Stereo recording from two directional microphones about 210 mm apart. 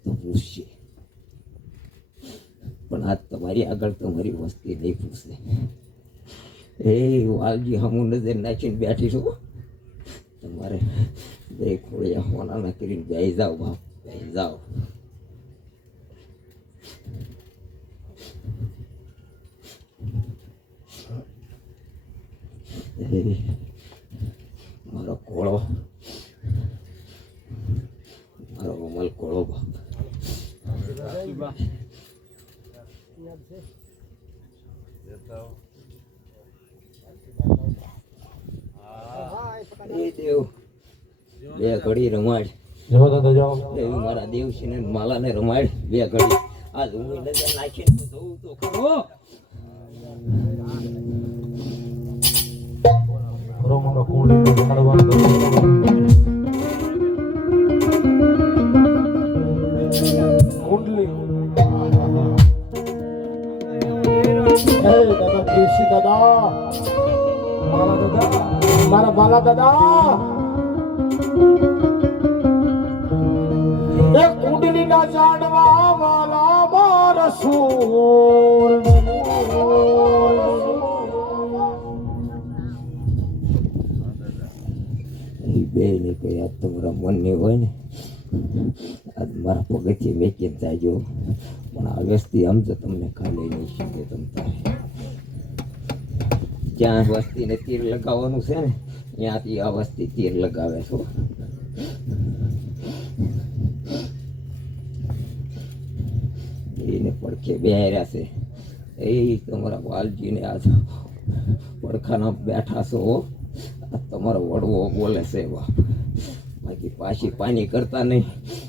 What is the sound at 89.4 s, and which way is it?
Speech, 25° left (ahead or behind).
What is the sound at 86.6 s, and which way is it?
Speech, 30° left (ahead or behind).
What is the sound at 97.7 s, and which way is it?
Speech, 25° left (ahead or behind).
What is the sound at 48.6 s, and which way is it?
Speech, 25° left (ahead or behind).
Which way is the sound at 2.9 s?
25° left (ahead or behind).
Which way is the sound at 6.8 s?
25° left (ahead or behind).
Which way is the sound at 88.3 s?
30° left (ahead or behind).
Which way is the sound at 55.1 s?
25° left (ahead or behind).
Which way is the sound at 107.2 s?
20° left (ahead or behind).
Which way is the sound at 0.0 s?
25° left (ahead or behind).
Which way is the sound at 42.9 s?
25° left (ahead or behind).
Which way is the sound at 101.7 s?
25° left (ahead or behind).